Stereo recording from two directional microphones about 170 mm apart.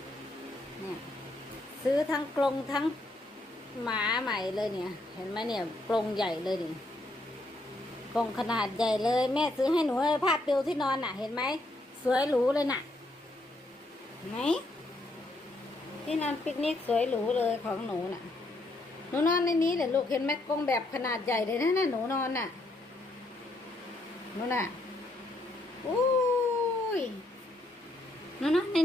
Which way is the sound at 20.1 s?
20° left (ahead or behind).